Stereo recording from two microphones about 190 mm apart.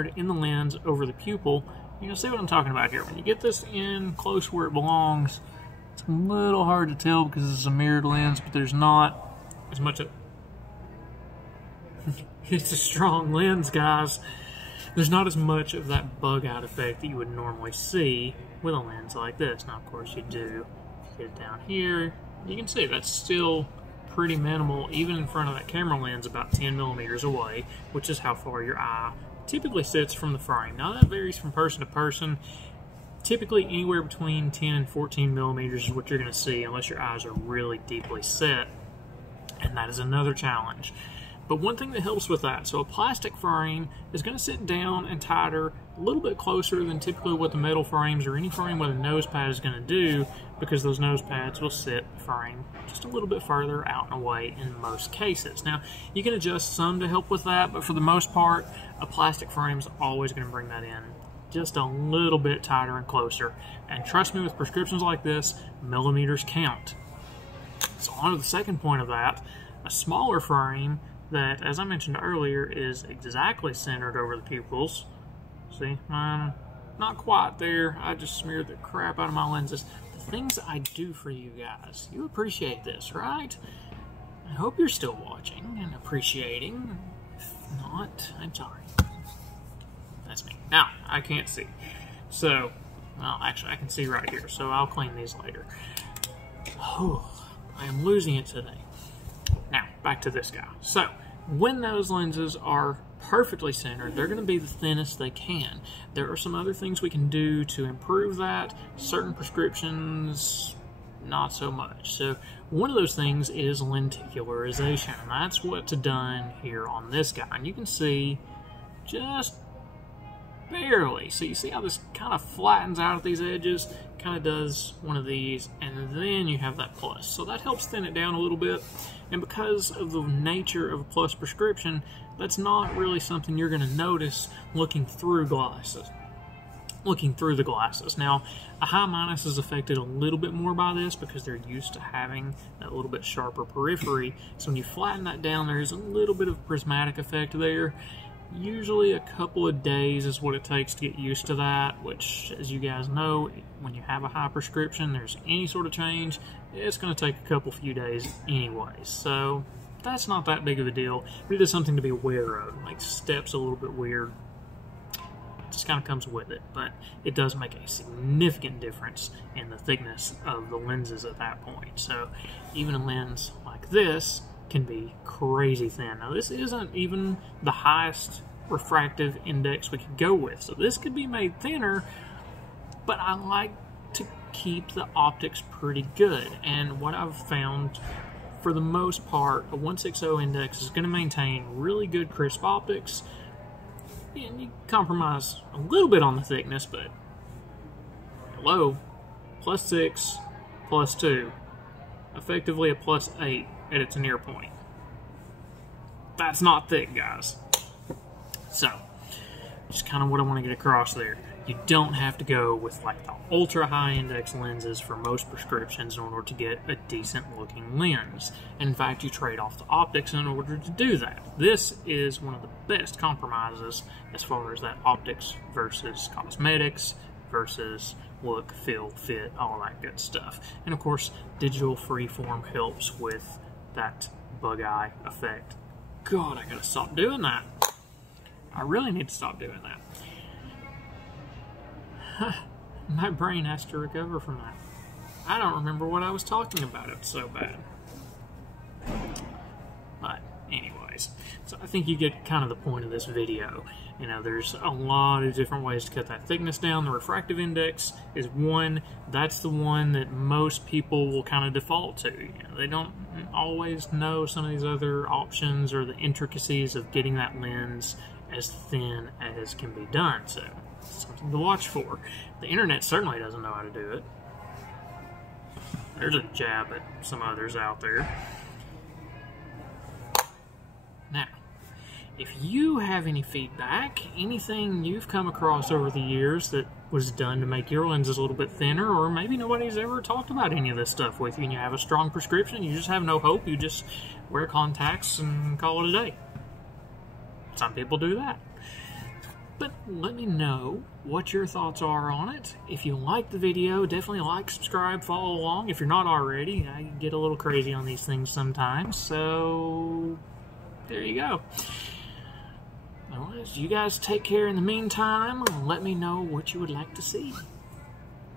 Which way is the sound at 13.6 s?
30° left (ahead or behind).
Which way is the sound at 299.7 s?
5° left (ahead or behind).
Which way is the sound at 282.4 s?
10° left (ahead or behind).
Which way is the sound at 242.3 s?
5° left (ahead or behind).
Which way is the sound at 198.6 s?
10° left (ahead or behind).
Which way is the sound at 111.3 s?
5° left (ahead or behind).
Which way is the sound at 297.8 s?
5° left (ahead or behind).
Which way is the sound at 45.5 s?
5° left (ahead or behind).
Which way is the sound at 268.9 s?
Centre (ahead or behind).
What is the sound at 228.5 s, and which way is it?
Speech, 10° left (ahead or behind).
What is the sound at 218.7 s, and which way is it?
Speech, centre (ahead or behind).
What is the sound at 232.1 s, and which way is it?
Speech, centre (ahead or behind).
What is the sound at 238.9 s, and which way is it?
Speech, 10° left (ahead or behind).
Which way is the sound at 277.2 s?
10° left (ahead or behind).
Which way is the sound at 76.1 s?
10° left (ahead or behind).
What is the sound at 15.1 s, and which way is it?
Speech, centre (ahead or behind).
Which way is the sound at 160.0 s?
10° left (ahead or behind).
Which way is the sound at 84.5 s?
5° left (ahead or behind).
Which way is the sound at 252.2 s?
Centre (ahead or behind).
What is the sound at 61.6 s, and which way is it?
Speech, centre (ahead or behind).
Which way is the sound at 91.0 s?
Centre (ahead or behind).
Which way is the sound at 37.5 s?
5° left (ahead or behind).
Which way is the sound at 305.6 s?
5° left (ahead or behind).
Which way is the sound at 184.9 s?
5° left (ahead or behind).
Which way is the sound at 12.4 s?
10° left (ahead or behind).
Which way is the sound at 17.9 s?
5° left (ahead or behind).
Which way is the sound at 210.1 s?
10° left (ahead or behind).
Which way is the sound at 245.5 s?
Centre (ahead or behind).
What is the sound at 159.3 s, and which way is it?
Speech, centre (ahead or behind).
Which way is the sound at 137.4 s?
5° left (ahead or behind).